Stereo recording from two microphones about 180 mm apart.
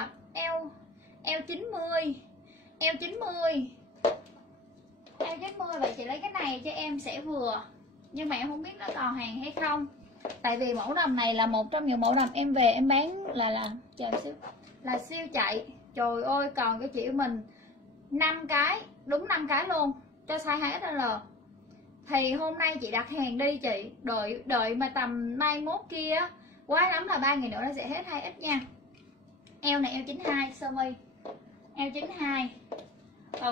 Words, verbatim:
eo eo chín mươi, eo chín mươi, eo chín mươi. Vậy chị lấy cái này cho em sẽ vừa, nhưng mà em không biết nó còn hàng hay không. Tại vì mẫu đầm này là một trong những mẫu đầm em về em bán là là chờ xíu là siêu chạy. Trời ơi, còn cái chị mình năm cái, đúng năm cái luôn cho size hai ích lờ. Thì hôm nay chị đặt hàng đi chị, đợi đợi mà tầm mai mốt kia quá lắm là ba ngày nữa nó sẽ hết hai ích nha. Eo này eo chín hai sơ mi, eo chín hai.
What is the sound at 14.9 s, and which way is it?
A woman's voice, 15° right (ahead or behind).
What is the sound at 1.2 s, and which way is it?
A woman's voice, 15° right (ahead or behind).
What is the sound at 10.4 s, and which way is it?
A woman's voice, 15° right (ahead or behind).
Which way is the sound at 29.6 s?
15° right (ahead or behind).